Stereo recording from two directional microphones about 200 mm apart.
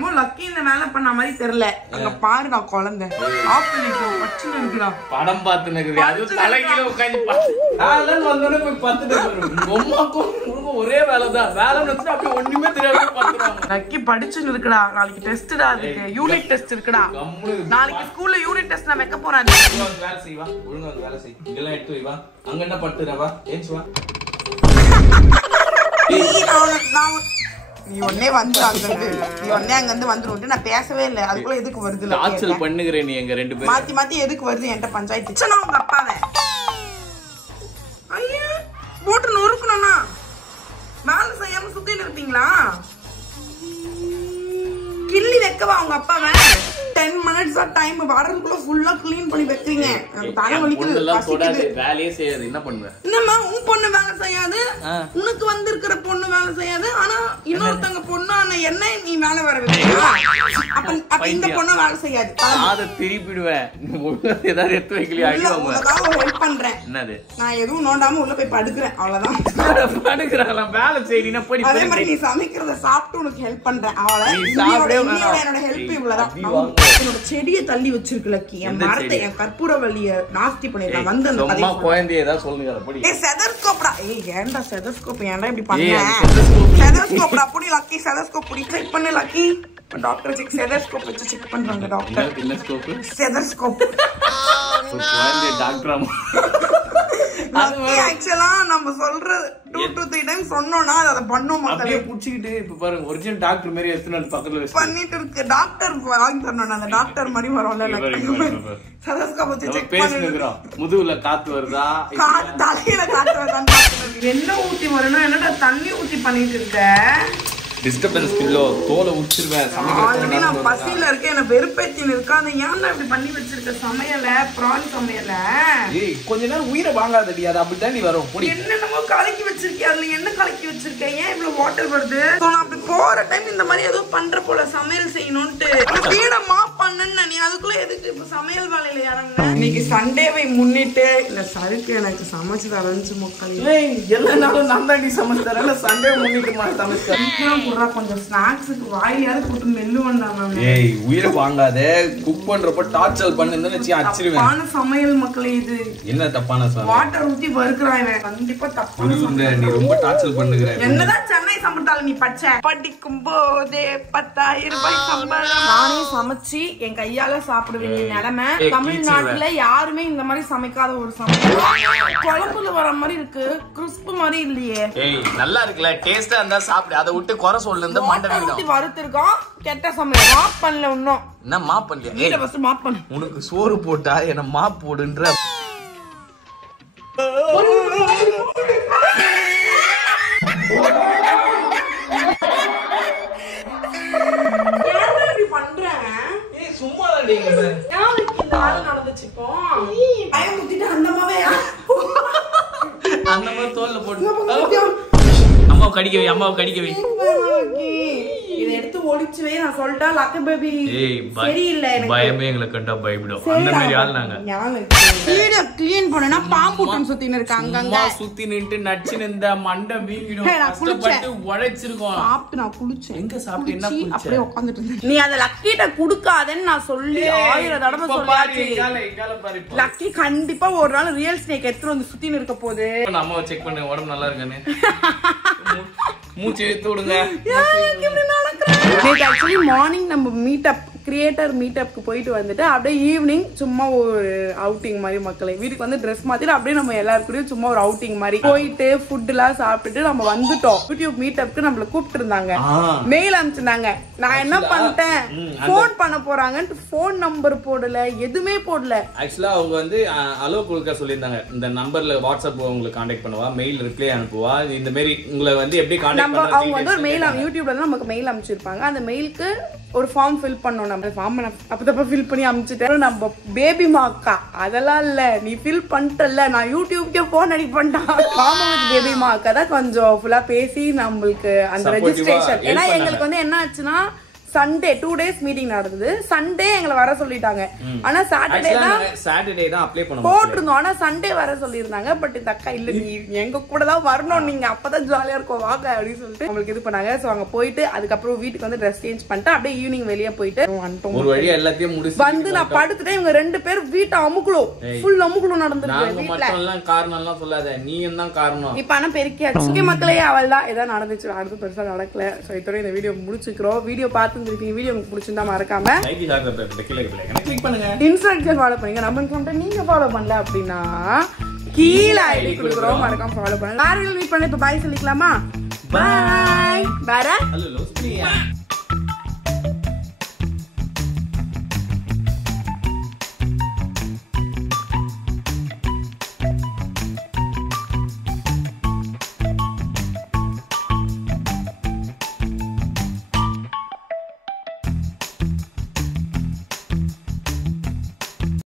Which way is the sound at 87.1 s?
20° left (ahead or behind).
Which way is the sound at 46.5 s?
10° left (ahead or behind).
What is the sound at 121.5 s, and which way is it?
Speech, centre (ahead or behind).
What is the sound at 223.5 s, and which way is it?
A woman's voice, centre (ahead or behind).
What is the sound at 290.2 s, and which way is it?
A woman's voice, 10° right (ahead or behind).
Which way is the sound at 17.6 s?
Centre (ahead or behind).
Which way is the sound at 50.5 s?
5° left (ahead or behind).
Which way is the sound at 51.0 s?
40° left (ahead or behind).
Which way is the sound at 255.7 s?
10° right (ahead or behind).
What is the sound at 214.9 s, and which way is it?
A woman's voice, centre (ahead or behind).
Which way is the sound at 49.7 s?
40° left (ahead or behind).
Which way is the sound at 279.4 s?
10° right (ahead or behind).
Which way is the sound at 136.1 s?
15° left (ahead or behind).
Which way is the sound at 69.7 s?
5° left (ahead or behind).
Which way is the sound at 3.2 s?
Centre (ahead or behind).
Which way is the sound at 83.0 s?
15° left (ahead or behind).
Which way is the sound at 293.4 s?
10° right (ahead or behind).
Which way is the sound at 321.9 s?
15° right (ahead or behind).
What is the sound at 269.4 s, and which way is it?
A woman's voice, 5° right (ahead or behind).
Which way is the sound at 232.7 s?
Centre (ahead or behind).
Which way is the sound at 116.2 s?
Centre (ahead or behind).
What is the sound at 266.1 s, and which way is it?
A woman's voice, 10° right (ahead or behind).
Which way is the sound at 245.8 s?
5° right (ahead or behind).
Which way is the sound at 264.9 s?
25° right (ahead or behind).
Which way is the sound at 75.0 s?
15° left (ahead or behind).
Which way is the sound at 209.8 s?
5° left (ahead or behind).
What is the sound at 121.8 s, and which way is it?
Speech, 15° left (ahead or behind).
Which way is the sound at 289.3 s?
30° right (ahead or behind).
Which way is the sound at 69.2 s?
Centre (ahead or behind).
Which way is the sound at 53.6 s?
10° left (ahead or behind).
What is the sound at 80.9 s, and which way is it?
A man's voice, 10° left (ahead or behind).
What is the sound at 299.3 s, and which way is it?
A woman's voice, 5° right (ahead or behind).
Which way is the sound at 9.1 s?
15° left (ahead or behind).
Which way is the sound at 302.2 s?
10° right (ahead or behind).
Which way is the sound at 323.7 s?
15° right (ahead or behind).